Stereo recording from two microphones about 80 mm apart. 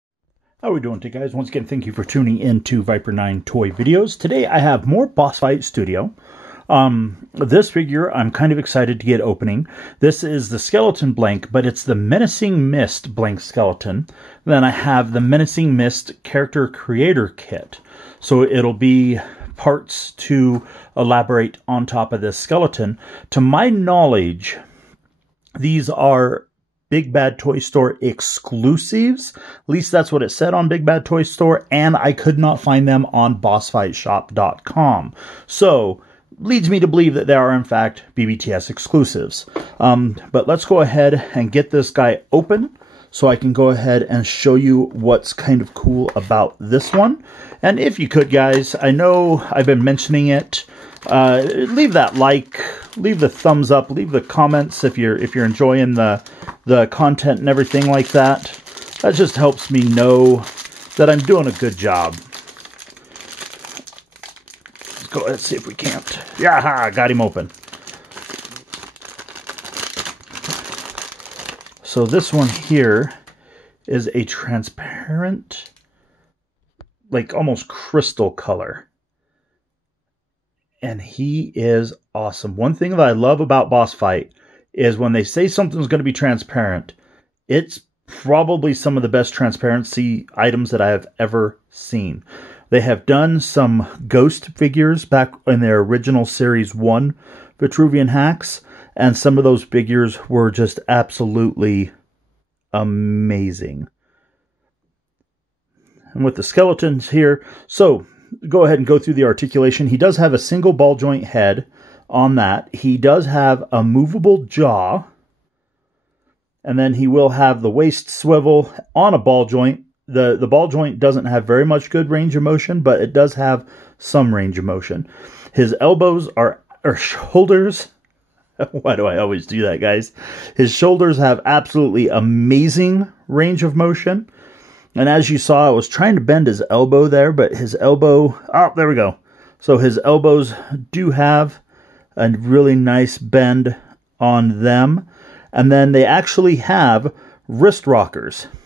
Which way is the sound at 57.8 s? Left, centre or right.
Centre.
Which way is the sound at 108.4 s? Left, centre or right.
Right.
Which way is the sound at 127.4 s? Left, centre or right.
Right.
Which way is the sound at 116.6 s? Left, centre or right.
Right.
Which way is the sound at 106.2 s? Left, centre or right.
Right.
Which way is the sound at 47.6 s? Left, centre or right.
Centre.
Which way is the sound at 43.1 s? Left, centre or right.
Right.